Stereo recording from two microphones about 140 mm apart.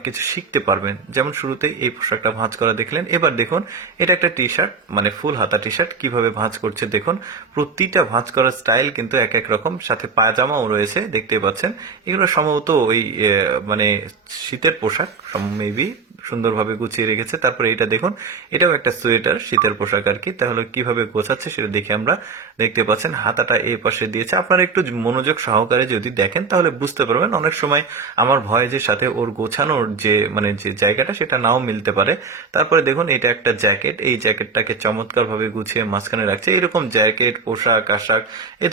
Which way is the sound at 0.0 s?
20° right (ahead or behind).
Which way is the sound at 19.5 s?
25° right (ahead or behind).